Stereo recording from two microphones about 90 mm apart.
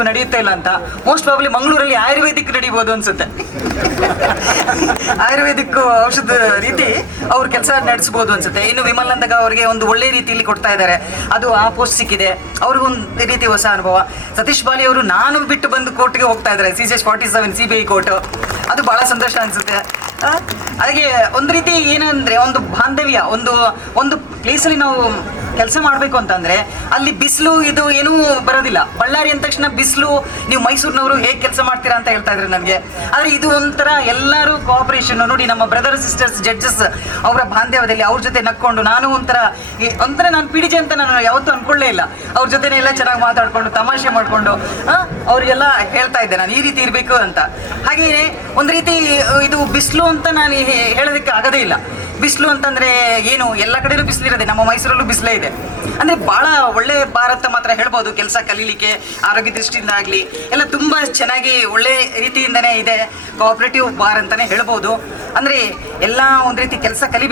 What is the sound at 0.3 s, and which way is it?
A man's voice, 20° left (ahead or behind).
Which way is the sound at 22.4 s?
15° left (ahead or behind).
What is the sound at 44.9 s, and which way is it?
A man's voice, 20° left (ahead or behind).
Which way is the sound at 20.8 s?
20° left (ahead or behind).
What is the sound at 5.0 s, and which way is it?
A man's voice, 20° left (ahead or behind).